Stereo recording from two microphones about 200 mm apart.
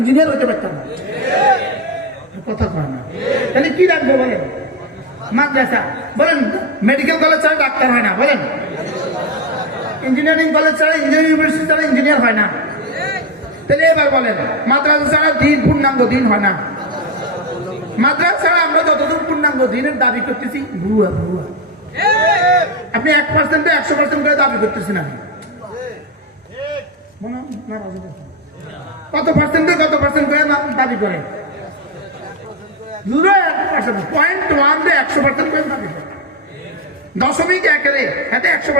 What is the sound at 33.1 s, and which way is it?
A man's voice, 55° right (ahead or behind).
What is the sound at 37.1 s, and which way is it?
A man's voice, 50° right (ahead or behind).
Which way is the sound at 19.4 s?
50° right (ahead or behind).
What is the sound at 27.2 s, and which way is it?
Speech, 55° right (ahead or behind).